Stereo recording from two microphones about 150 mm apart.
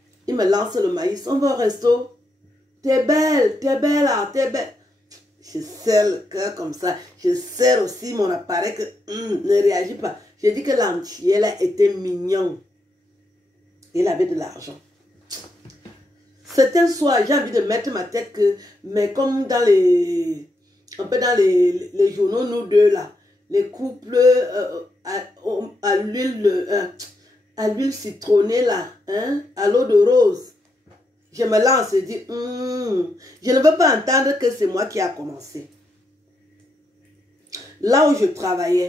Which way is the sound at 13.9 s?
20° right (ahead or behind).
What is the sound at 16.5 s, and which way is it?
Speech, 25° right (ahead or behind).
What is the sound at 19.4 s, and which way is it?
Speech, 25° right (ahead or behind).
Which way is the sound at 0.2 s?
25° right (ahead or behind).